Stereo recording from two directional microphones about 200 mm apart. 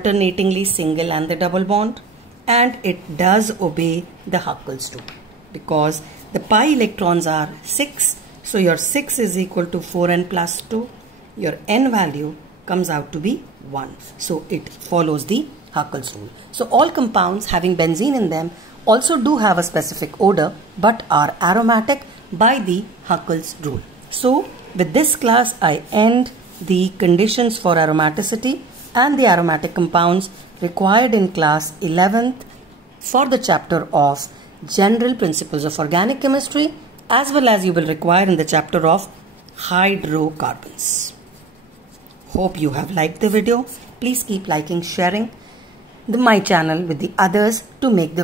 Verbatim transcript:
alternatingly single and the double bond, and it does obey the Huckel's rule because the pi electrons are six. So your six is equal to four n plus two. Your n value comes out to be one. So it follows the Huckel's rule. So all compounds having benzene in them also do have a specific odor but are aromatic by the Huckel's rule. So with this class I end the conditions for aromaticity and the aromatic compounds required in class eleventh for the chapter of General Principles of Organic Chemistry, as well as you will require in the chapter of hydrocarbons. Hope you have liked the video. Please keep liking, sharing the, my channel with the others to make the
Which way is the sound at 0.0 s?
35° right (ahead or behind).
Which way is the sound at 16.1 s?
25° right (ahead or behind).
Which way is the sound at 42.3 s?
35° right (ahead or behind).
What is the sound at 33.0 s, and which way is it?
Speech, 45° right (ahead or behind).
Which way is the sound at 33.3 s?
20° right (ahead or behind).